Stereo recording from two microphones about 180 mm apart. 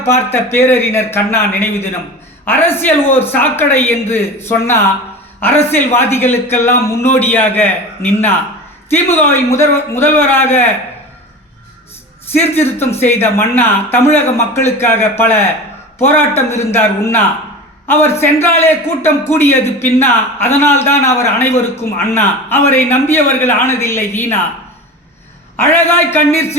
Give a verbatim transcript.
பார்த்த பேரறிஞர் கண்ணா நினைவு தினம். அரசியல் ஓர் சாக்கடை என்று சொன்னா அரசியல்வாதிகளுக்கெல்லாம் முன்னோடியாக நின்னா. திமுகவை முதல்வர் முதல்வராக சீர்திருத்தம் செய்த மன்னா. தமிழக மக்களுக்காக பல போராட்டம் இருந்தார் உண்ணா. அவர் சென்றாலே கூட்டம் கூடியது பின்னா. அதனால் தான் அவர் அனைவருக்கும் அண்ணா. அவரை நம்பியவர்கள் ஆனதில்லை வீணா. அழகாய் கண்ணீர்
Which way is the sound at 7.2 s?
10° left (ahead or behind).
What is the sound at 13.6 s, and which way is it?
A man's voice, 10° left (ahead or behind).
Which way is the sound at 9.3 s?
15° left (ahead or behind).